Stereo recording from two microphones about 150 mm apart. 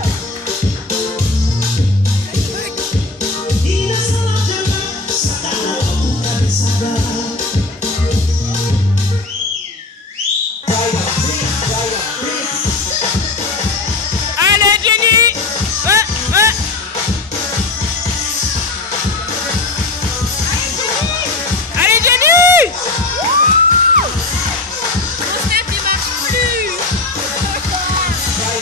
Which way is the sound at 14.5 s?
30° right (ahead or behind).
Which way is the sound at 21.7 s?
15° right (ahead or behind).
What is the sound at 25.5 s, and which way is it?
Music, 90° right.